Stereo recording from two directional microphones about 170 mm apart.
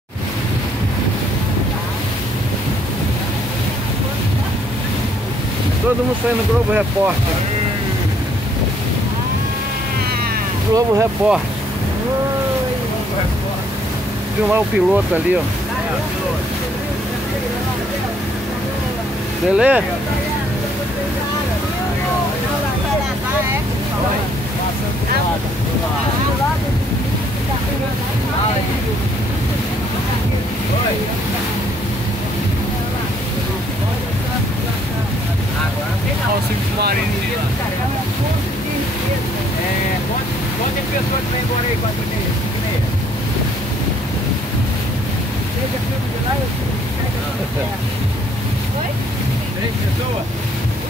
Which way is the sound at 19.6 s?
10° right (ahead or behind).